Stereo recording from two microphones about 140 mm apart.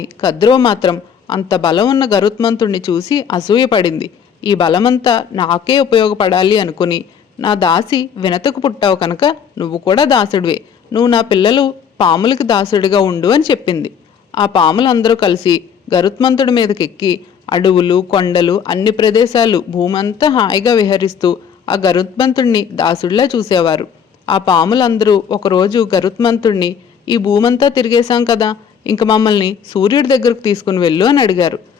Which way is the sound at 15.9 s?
30° left (ahead or behind).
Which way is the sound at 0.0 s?
30° left (ahead or behind).